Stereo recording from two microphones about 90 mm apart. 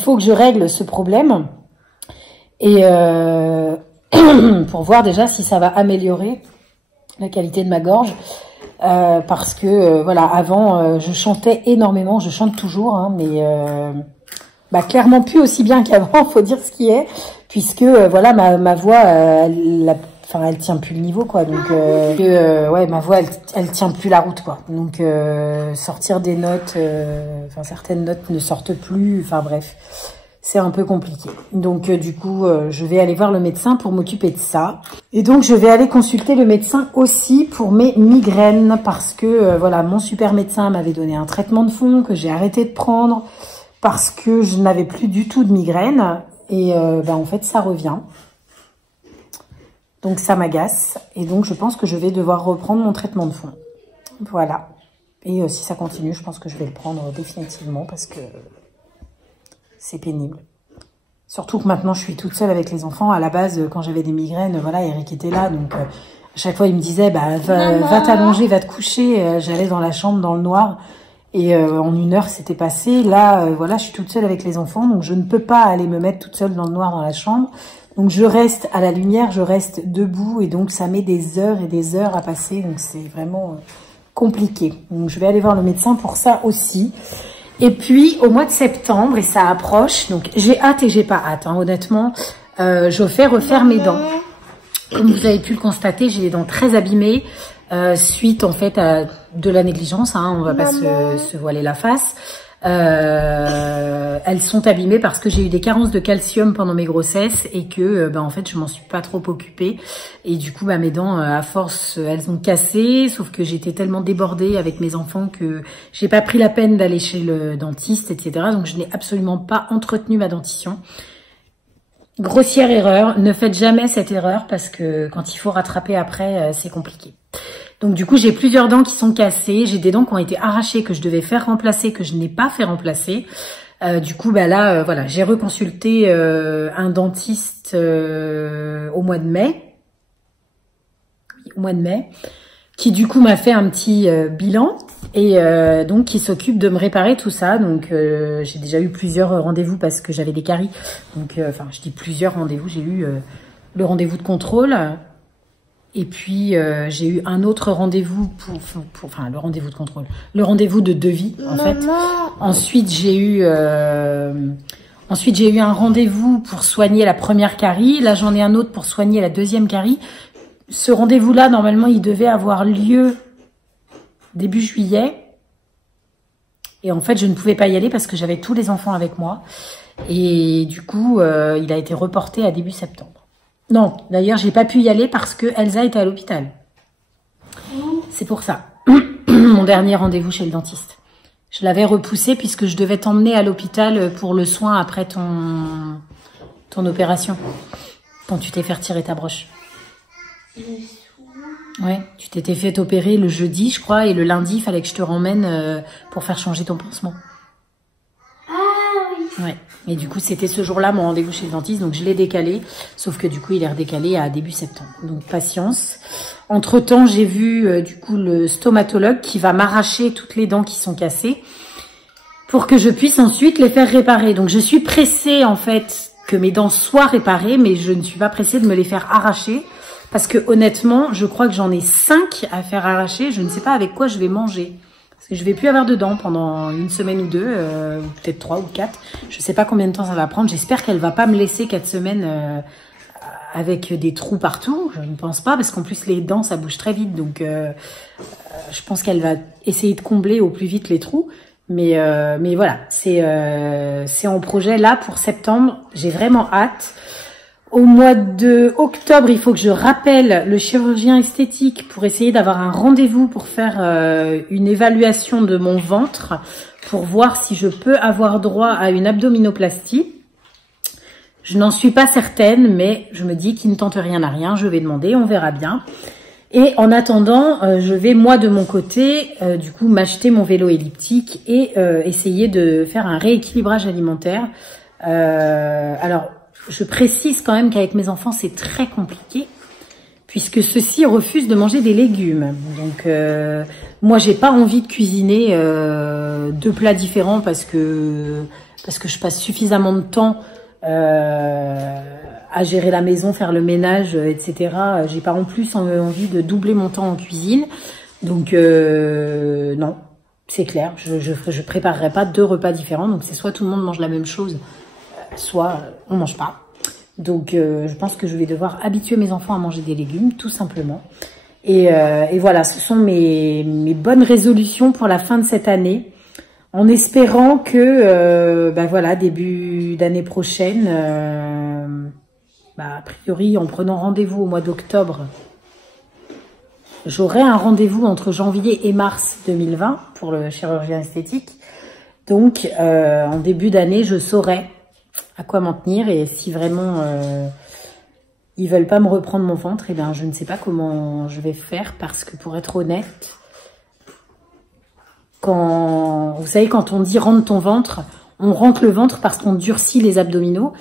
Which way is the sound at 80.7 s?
10° right (ahead or behind).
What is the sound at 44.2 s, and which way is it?
Speech, 15° right (ahead or behind).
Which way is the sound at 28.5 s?
15° right (ahead or behind).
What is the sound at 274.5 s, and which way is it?
A woman's voice, 10° right (ahead or behind).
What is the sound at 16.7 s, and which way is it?
Speech, 15° right (ahead or behind).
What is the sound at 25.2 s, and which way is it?
Speech, 10° right (ahead or behind).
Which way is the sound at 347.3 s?
15° right (ahead or behind).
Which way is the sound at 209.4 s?
10° right (ahead or behind).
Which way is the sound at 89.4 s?
5° right (ahead or behind).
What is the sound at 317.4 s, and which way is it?
A woman's voice, 20° right (ahead or behind).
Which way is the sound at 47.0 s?
5° left (ahead or behind).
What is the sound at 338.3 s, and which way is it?
A woman's voice, 20° right (ahead or behind).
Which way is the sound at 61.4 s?
10° right (ahead or behind).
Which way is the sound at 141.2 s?
10° right (ahead or behind).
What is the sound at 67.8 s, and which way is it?
Speech, centre (ahead or behind).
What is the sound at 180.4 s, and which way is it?
Mantra, 5° right (ahead or behind).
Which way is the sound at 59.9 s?
Centre (ahead or behind).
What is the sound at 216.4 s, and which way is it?
Speech, 5° right (ahead or behind).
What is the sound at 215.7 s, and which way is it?
Speech, 60° right (ahead or behind).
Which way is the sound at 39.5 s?
5° right (ahead or behind).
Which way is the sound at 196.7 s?
Centre (ahead or behind).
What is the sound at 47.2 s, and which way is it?
A woman's voice, 20° right (ahead or behind).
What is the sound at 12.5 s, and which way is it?
Speech, 15° right (ahead or behind).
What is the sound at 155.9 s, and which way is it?
Speech, centre (ahead or behind).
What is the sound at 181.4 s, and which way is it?
A woman's voice, centre (ahead or behind).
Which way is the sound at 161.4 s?
75° left (ahead or behind).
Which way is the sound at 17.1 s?
15° right (ahead or behind).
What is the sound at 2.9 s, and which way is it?
Speech, 5° right (ahead or behind).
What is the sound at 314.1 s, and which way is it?
Speech, 10° left (ahead or behind).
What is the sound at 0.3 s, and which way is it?
Speech, 15° right (ahead or behind).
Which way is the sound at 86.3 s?
45° right (ahead or behind).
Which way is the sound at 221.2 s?
5° right (ahead or behind).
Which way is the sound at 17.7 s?
15° right (ahead or behind).